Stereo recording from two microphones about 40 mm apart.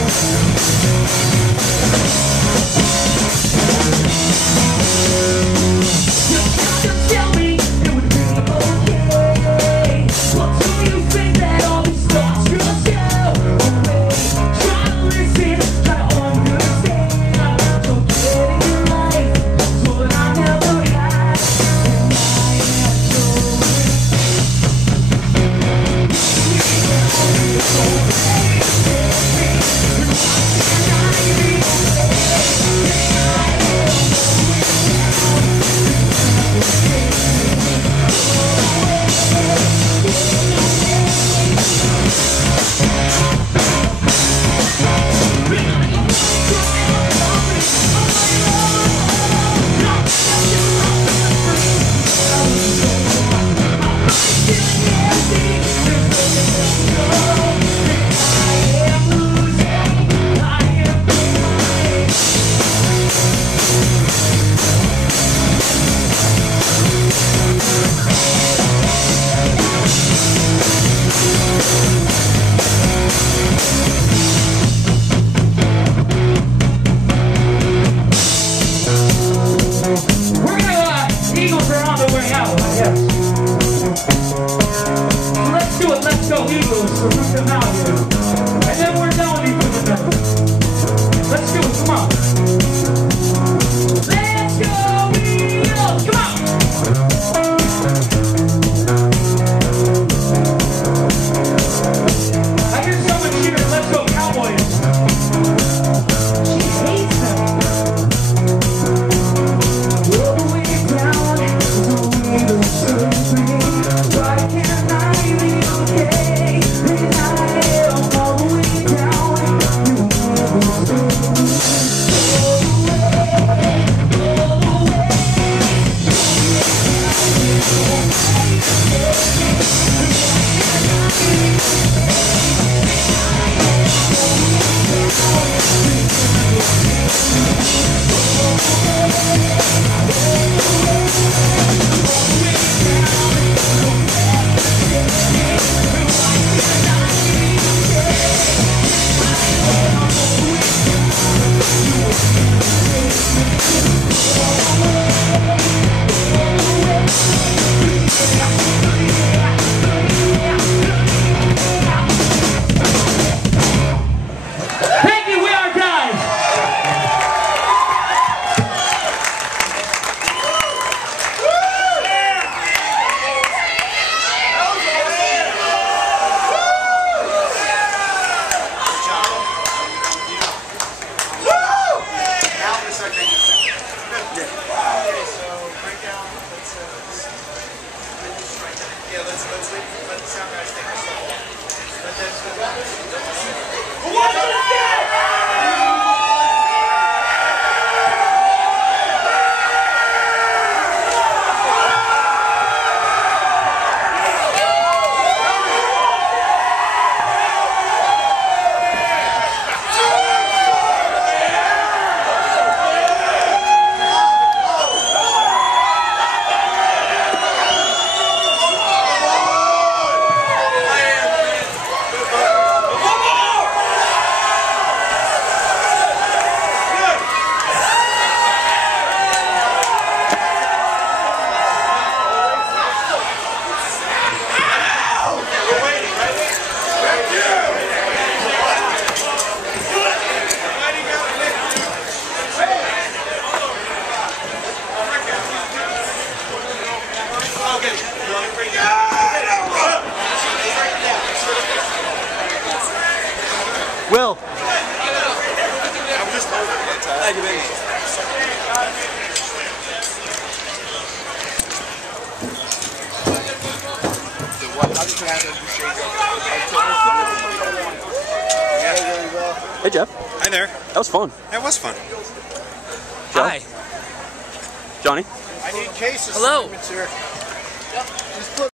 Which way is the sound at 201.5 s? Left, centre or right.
Left.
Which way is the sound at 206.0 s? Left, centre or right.
Centre.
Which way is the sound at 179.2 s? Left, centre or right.
Left.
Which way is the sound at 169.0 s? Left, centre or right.
Left.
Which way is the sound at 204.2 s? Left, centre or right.
Left.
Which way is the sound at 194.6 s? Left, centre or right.
Centre.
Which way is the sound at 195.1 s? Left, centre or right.
Left.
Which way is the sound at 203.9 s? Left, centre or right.
Centre.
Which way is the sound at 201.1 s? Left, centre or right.
Centre.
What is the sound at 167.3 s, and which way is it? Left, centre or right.
Crowd, left.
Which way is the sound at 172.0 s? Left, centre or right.
Left.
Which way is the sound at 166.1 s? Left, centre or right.
Centre.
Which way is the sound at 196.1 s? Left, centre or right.
Left.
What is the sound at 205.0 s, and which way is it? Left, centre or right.
Run, left.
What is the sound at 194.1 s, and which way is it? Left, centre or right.
Speech, centre.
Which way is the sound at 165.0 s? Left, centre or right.
Centre.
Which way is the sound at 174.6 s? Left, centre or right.
Left.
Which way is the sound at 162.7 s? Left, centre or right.
Centre.